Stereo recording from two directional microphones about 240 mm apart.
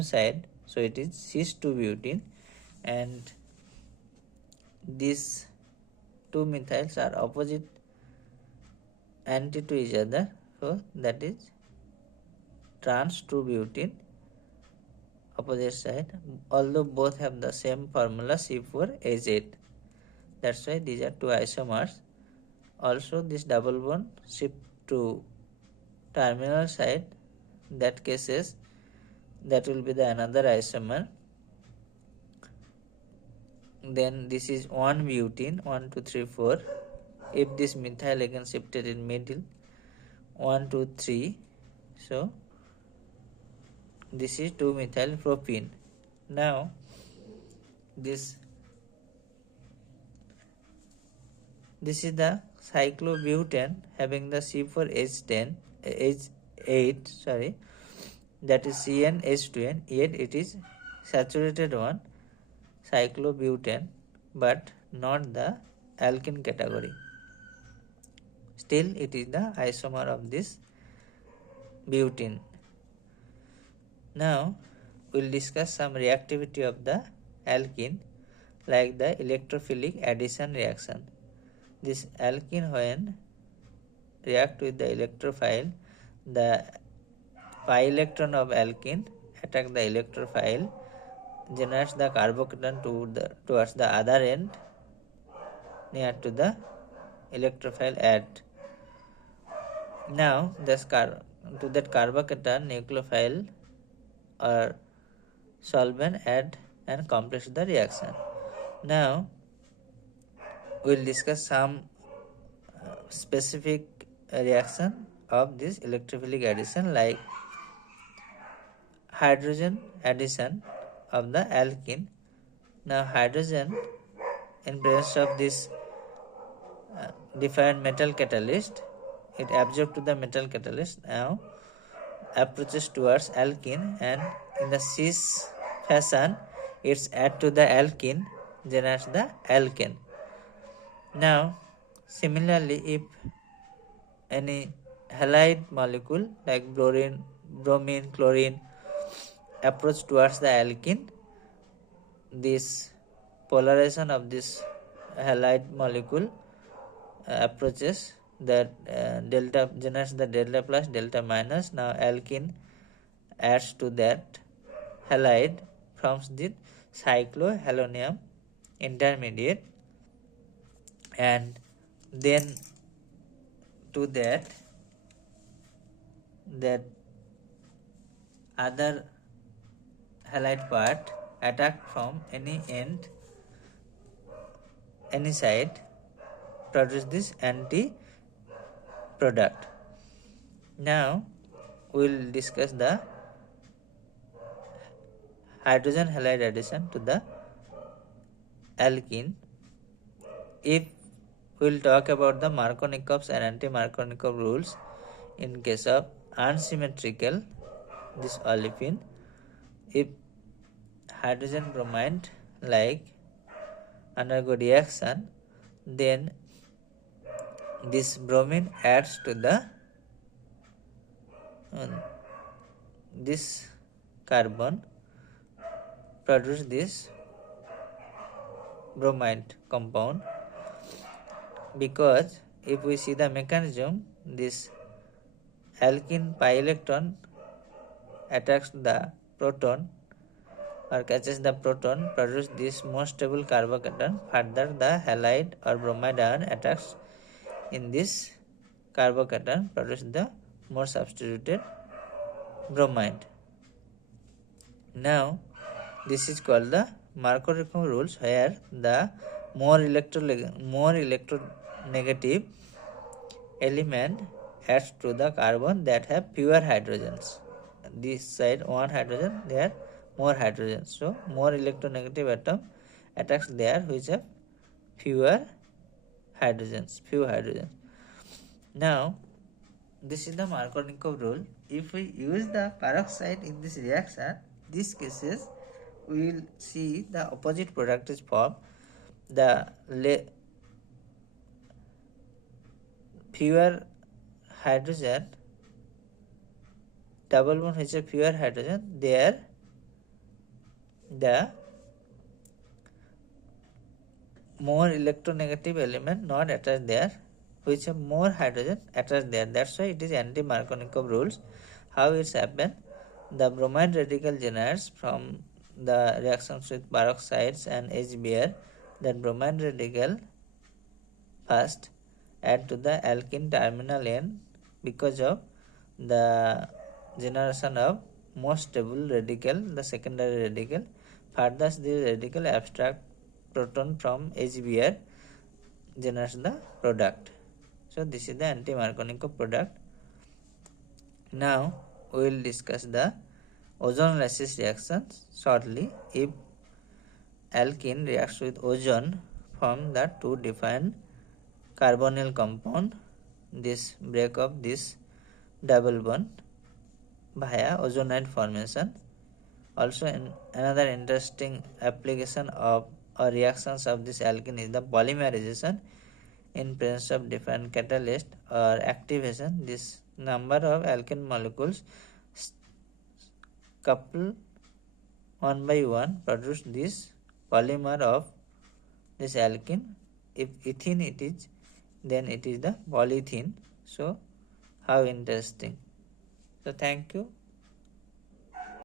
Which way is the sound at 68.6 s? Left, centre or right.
Right.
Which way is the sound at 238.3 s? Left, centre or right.
Right.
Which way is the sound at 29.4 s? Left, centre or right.
Right.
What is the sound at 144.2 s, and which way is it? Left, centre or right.
A man's voice, right.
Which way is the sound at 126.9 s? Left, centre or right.
Right.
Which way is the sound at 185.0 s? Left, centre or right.
Right.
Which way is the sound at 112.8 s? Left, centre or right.
Right.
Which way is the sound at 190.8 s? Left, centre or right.
Right.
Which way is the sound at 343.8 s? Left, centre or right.
Right.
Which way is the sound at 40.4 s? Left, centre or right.
Right.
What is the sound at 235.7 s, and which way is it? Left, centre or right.
A man's voice, right.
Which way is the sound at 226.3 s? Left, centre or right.
Right.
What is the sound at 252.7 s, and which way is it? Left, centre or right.
A man's voice, right.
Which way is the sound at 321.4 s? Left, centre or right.
Right.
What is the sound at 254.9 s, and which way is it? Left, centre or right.
A man's voice, right.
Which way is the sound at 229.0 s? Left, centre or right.
Right.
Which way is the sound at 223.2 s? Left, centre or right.
Right.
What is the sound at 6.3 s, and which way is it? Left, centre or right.
Speech, right.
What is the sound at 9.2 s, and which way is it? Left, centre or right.
Speech, right.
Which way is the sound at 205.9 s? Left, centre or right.
Right.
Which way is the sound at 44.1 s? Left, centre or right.
Right.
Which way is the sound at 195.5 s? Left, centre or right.
Right.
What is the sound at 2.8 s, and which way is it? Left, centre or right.
Speech, right.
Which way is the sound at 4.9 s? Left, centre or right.
Right.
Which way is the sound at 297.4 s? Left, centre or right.
Right.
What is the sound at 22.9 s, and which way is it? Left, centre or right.
Speech, right.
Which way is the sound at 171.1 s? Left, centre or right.
Right.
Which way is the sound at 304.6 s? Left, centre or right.
Right.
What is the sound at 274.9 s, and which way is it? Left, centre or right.
Speech, right.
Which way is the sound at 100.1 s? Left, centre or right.
Right.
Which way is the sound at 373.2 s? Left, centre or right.
Right.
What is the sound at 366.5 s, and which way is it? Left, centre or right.
Speech, right.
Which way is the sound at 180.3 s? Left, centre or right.
Right.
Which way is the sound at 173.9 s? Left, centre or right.
Right.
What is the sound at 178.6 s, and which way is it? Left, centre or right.
Speech, right.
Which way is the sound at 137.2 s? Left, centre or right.
Right.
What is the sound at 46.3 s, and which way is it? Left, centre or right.
Speech, right.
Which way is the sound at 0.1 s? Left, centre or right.
Right.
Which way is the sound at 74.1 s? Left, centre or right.
Right.